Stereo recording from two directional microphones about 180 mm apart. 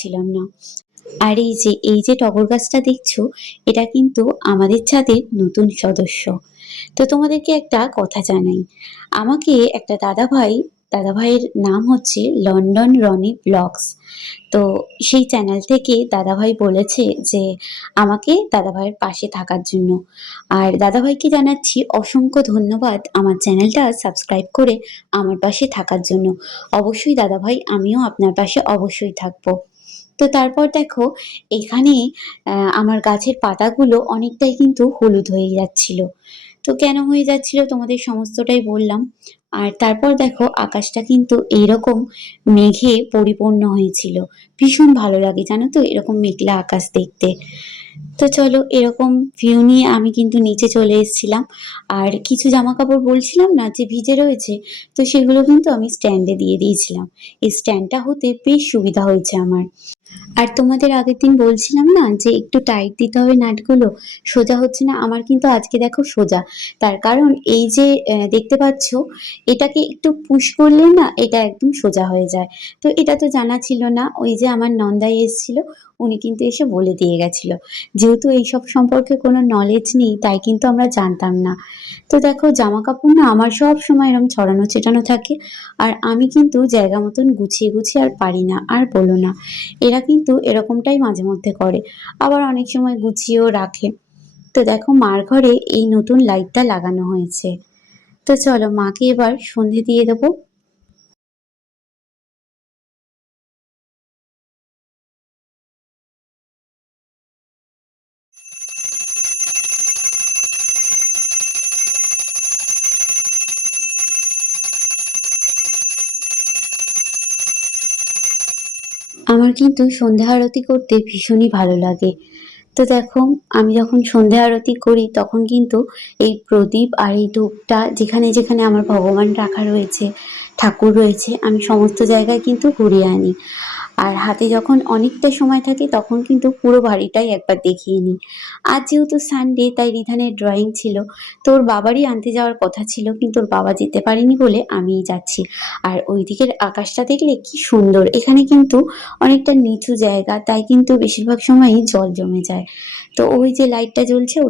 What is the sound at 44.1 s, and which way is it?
Speech, 25° left (ahead or behind).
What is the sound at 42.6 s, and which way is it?
Speech, 35° left (ahead or behind).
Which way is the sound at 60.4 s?
35° left (ahead or behind).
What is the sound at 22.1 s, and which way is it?
Speech, 25° left (ahead or behind).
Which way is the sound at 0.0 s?
25° left (ahead or behind).